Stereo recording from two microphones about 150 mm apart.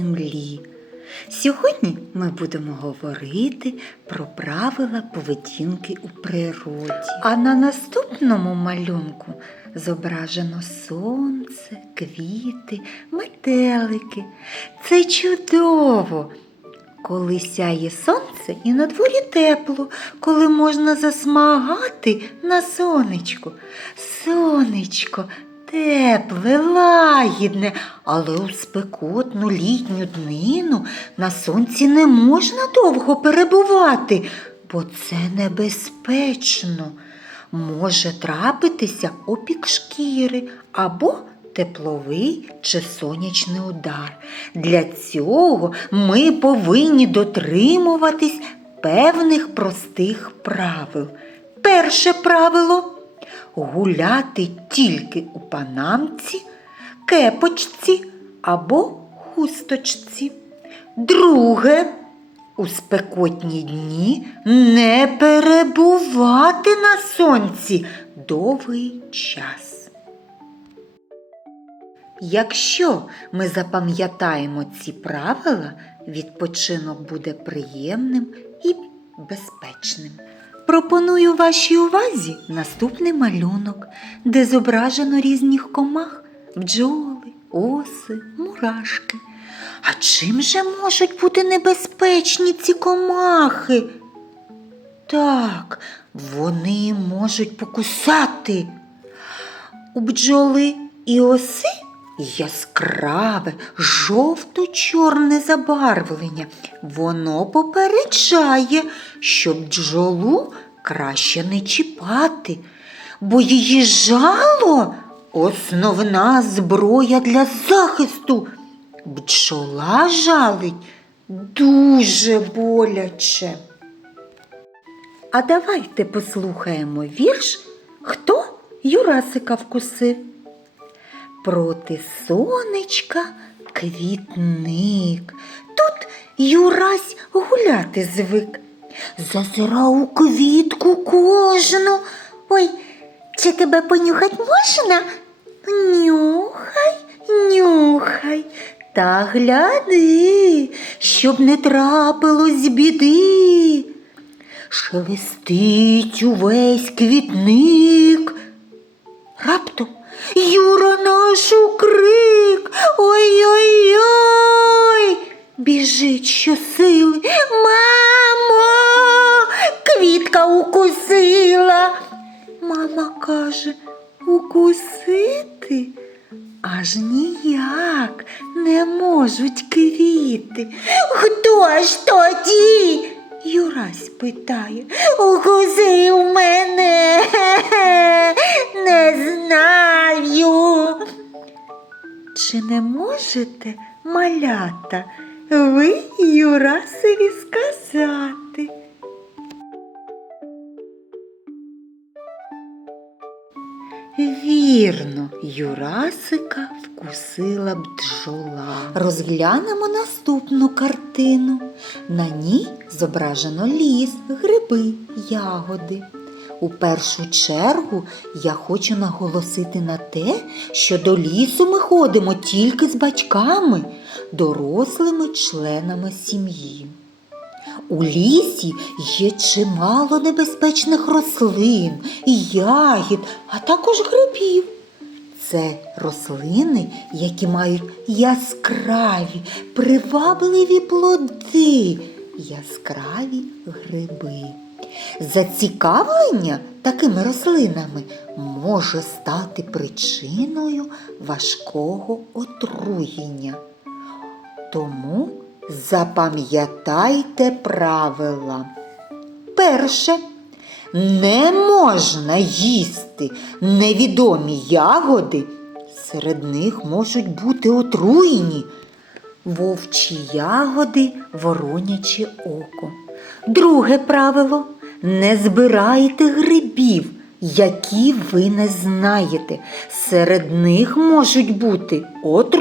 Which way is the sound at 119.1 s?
Centre (ahead or behind).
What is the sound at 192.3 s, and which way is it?
A child's voice, 10° left (ahead or behind).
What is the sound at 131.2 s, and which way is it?
Speech, 10° left (ahead or behind).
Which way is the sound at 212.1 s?
30° right (ahead or behind).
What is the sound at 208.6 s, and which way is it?
A woman's voice, 30° right (ahead or behind).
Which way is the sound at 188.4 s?
10° left (ahead or behind).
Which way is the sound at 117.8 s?
5° right (ahead or behind).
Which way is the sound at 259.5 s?
25° right (ahead or behind).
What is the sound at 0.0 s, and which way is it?
A woman's voice, 5° right (ahead or behind).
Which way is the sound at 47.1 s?
5° left (ahead or behind).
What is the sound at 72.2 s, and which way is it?
A woman's voice, centre (ahead or behind).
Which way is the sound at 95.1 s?
Centre (ahead or behind).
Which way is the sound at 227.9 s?
30° right (ahead or behind).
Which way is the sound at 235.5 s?
25° right (ahead or behind).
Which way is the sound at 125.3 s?
10° left (ahead or behind).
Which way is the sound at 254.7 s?
20° right (ahead or behind).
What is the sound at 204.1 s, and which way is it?
Speech, centre (ahead or behind).